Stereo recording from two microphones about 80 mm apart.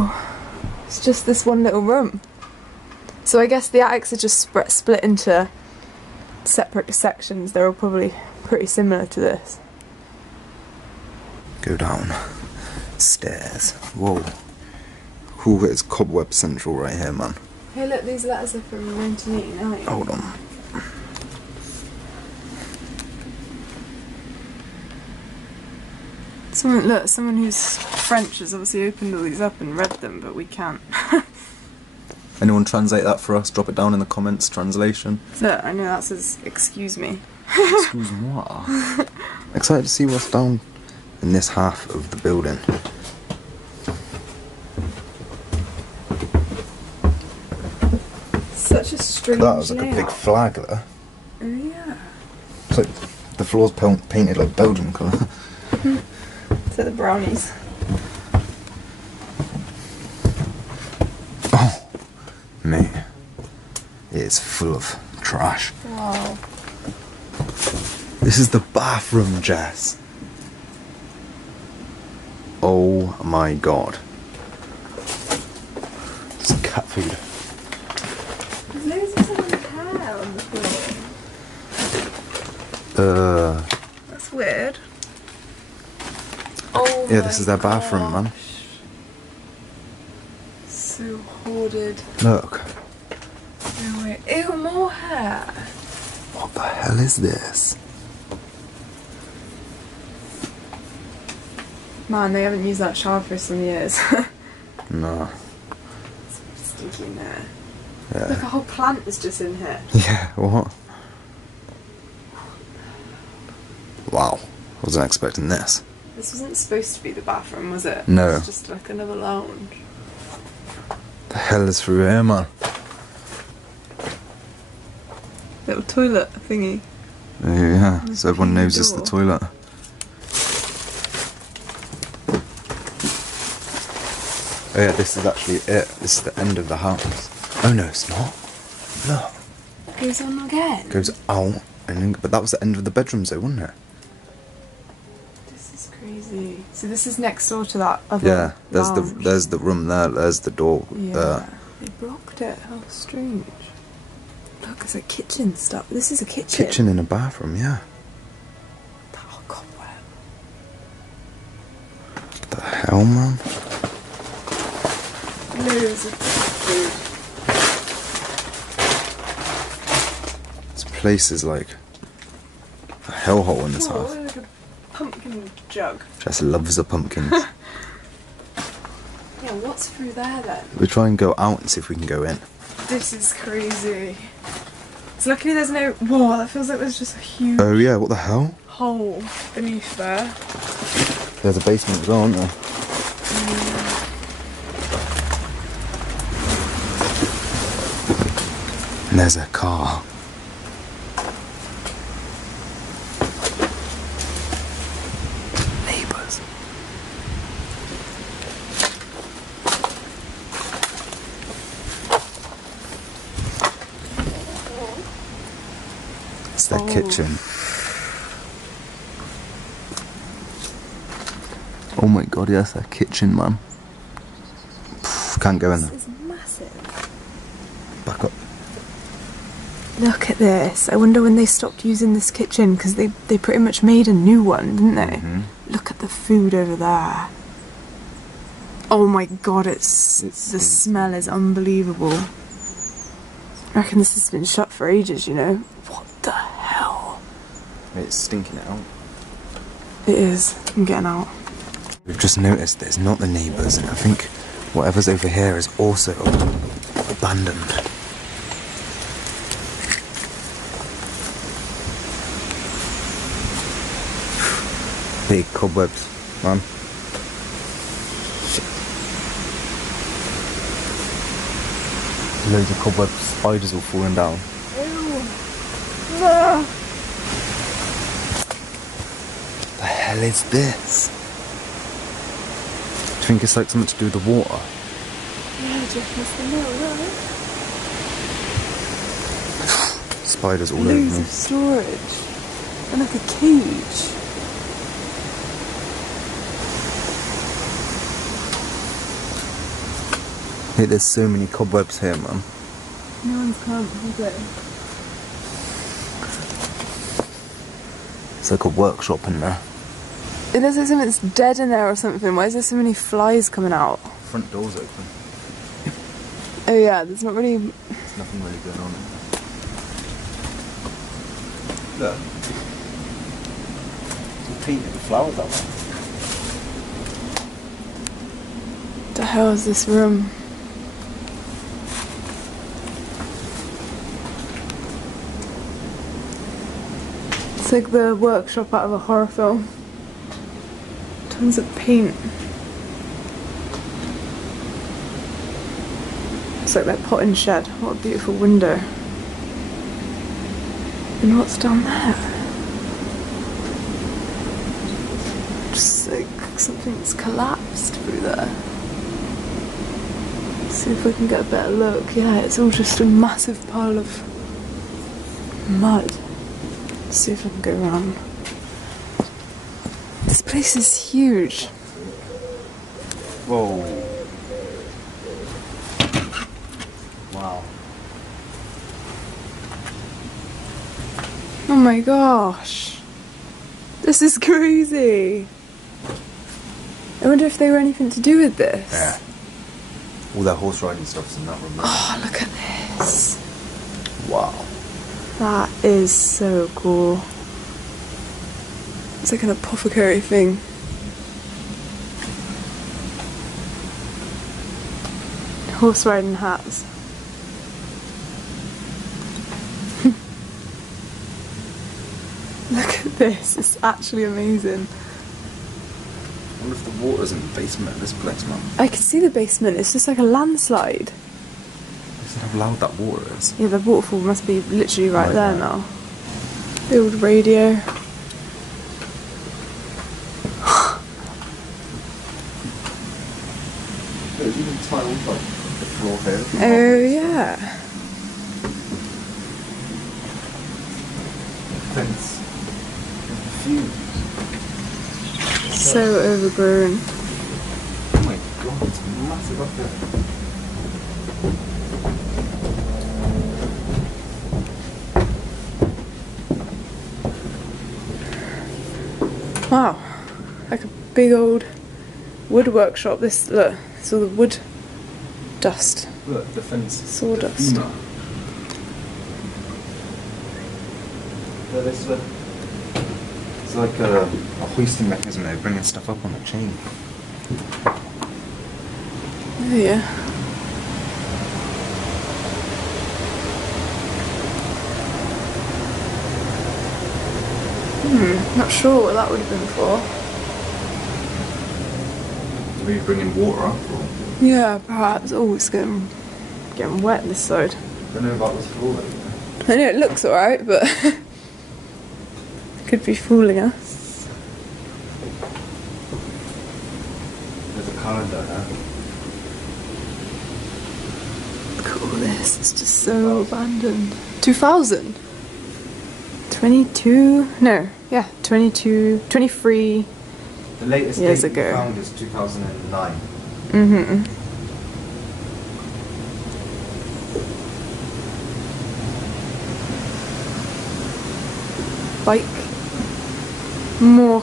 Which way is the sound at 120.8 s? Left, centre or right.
Centre.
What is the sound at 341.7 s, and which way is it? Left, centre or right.
Speech, centre.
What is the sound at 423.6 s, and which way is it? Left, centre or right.
Speech, centre.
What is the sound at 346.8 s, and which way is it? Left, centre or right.
Speech, centre.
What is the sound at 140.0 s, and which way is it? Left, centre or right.
Speech, right.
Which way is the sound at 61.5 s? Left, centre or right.
Centre.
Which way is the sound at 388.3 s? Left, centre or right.
Centre.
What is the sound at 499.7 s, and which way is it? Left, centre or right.
A woman's voice, right.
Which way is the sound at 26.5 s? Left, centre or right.
Right.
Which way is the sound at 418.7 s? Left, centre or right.
Centre.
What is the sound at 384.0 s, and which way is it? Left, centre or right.
Speech, centre.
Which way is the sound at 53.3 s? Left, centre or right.
Centre.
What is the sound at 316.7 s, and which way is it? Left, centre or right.
Speech, left.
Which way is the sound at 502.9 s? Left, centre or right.
Centre.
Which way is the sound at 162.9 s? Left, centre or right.
Centre.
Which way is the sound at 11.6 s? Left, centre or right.
Centre.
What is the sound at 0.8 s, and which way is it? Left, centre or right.
Speech, right.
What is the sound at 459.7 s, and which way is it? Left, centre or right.
Speech, centre.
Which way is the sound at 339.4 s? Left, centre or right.
Right.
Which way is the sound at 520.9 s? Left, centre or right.
Centre.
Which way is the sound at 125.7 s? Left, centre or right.
Right.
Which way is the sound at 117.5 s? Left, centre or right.
Centre.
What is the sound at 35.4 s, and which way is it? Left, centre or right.
A woman's voice, right.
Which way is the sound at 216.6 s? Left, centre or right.
Right.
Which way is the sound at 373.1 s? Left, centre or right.
Centre.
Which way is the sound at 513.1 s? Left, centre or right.
Centre.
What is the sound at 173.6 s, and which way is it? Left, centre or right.
Speech, centre.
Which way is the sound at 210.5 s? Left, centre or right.
Centre.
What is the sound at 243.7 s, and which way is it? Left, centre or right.
Speech, right.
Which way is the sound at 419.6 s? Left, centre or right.
Right.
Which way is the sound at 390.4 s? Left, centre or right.
Centre.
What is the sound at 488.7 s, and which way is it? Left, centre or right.
Speech, centre.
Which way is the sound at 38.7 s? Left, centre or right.
Right.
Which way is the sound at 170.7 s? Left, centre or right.
Centre.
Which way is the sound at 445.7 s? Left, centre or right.
Centre.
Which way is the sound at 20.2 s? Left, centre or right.
Centre.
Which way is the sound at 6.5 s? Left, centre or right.
Right.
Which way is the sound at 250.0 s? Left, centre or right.
Right.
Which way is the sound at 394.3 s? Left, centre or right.
Centre.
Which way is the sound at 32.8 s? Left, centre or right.
Left.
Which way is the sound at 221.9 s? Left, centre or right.
Centre.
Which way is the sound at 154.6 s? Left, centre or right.
Left.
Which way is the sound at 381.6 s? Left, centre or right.
Centre.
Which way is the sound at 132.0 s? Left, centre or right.
Left.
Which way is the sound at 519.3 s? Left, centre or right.
Centre.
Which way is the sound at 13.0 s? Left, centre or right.
Centre.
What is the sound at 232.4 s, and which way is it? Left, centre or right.
Speech, centre.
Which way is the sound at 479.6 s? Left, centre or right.
Centre.